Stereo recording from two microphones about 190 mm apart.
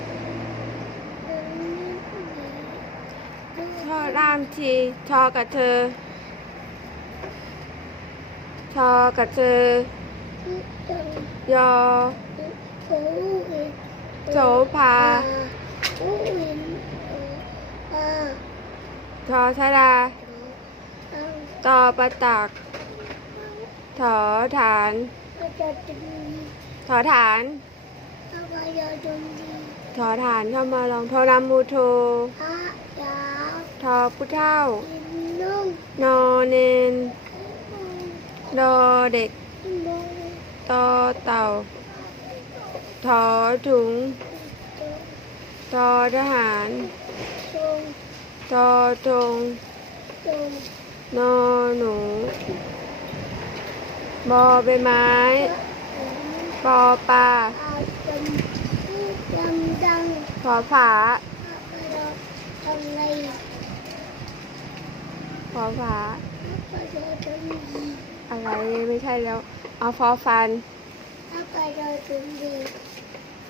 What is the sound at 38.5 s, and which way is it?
Speech, 30° right (ahead or behind).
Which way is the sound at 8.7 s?
25° right (ahead or behind).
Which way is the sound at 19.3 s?
25° right (ahead or behind).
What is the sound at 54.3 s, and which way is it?
Speech, 25° right (ahead or behind).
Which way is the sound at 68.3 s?
20° right (ahead or behind).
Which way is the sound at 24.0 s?
25° right (ahead or behind).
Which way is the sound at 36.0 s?
30° right (ahead or behind).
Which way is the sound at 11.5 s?
30° right (ahead or behind).